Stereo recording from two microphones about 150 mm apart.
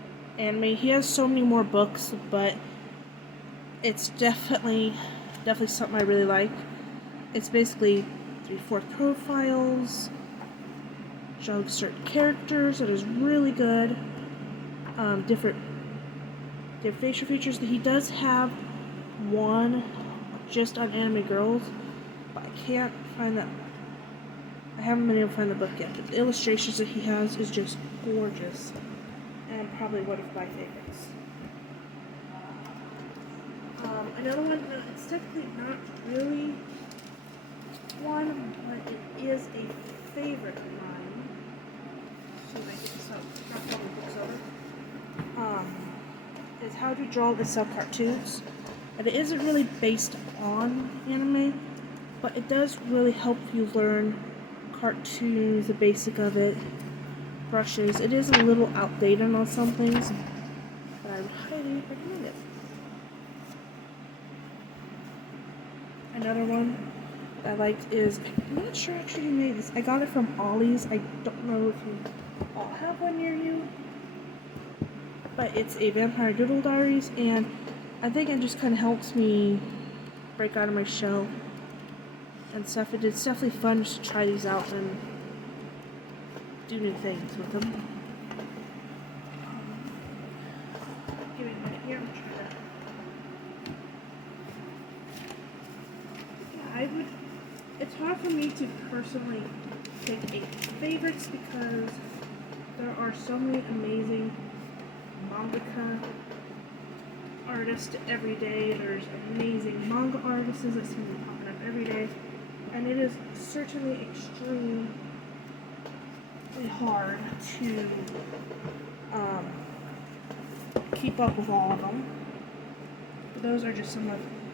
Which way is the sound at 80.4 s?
35° left (ahead or behind).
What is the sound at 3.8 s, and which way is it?
Speech, 35° left (ahead or behind).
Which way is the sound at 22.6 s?
35° left (ahead or behind).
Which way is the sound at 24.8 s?
40° left (ahead or behind).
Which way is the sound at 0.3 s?
35° left (ahead or behind).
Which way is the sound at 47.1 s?
50° left (ahead or behind).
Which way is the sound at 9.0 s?
45° left (ahead or behind).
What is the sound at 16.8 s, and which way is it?
Speech, 40° left (ahead or behind).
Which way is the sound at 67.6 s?
35° left (ahead or behind).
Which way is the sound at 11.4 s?
40° left (ahead or behind).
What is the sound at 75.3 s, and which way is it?
Speech, 40° left (ahead or behind).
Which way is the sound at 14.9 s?
40° left (ahead or behind).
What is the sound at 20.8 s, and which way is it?
Speech, 35° left (ahead or behind).